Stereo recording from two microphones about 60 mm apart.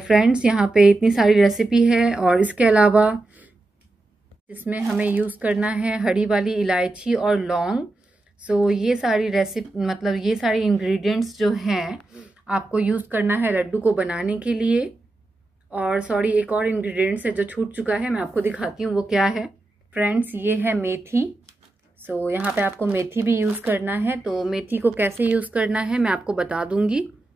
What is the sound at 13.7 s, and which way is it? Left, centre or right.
A woman's voice, right.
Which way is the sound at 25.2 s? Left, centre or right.
Right.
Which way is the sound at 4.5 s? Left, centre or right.
Right.